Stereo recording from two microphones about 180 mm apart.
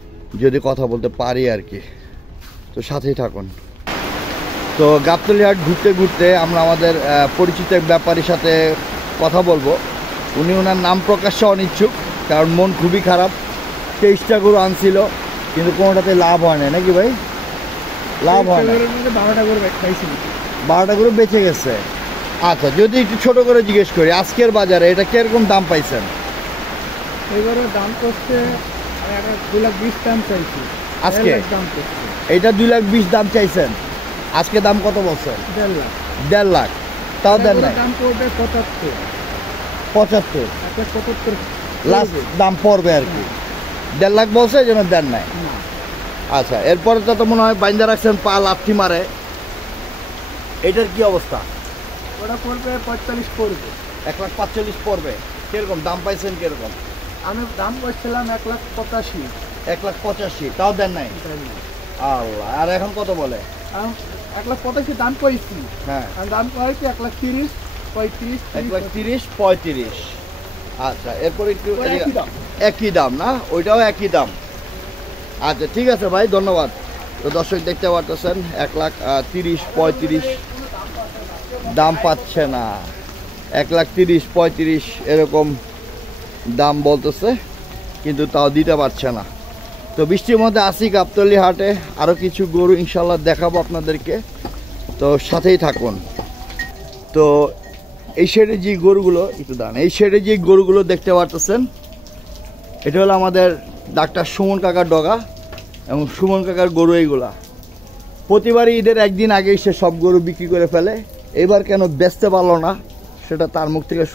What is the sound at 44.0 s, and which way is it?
Speech, 5° left (ahead or behind).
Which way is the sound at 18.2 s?
20° left (ahead or behind).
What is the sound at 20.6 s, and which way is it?
Speech, 20° left (ahead or behind).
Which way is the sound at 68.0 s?
30° left (ahead or behind).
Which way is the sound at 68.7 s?
5° right (ahead or behind).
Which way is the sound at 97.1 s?
5° right (ahead or behind).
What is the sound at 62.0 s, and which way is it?
Speech, 5° right (ahead or behind).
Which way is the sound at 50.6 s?
15° right (ahead or behind).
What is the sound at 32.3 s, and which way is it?
Speech, 5° left (ahead or behind).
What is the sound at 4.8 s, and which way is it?
Speech, 5° right (ahead or behind).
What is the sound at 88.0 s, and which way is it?
Speech, 5° left (ahead or behind).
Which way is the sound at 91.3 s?
Centre (ahead or behind).